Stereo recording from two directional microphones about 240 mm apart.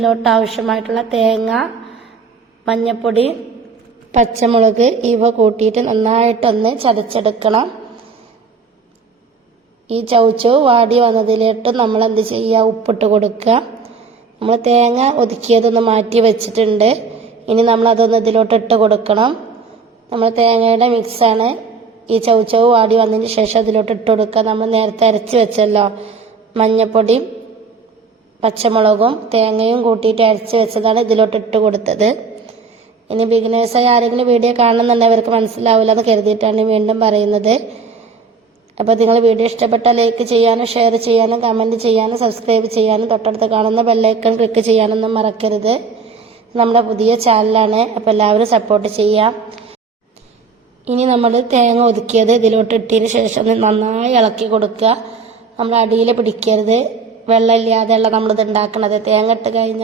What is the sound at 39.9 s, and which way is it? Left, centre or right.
A woman's voice, right.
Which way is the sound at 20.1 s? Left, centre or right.
Right.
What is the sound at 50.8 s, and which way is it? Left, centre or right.
A woman's voice, right.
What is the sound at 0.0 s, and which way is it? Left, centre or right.
A woman's voice, centre.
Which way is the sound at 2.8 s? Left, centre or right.
Centre.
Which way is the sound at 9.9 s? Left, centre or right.
Right.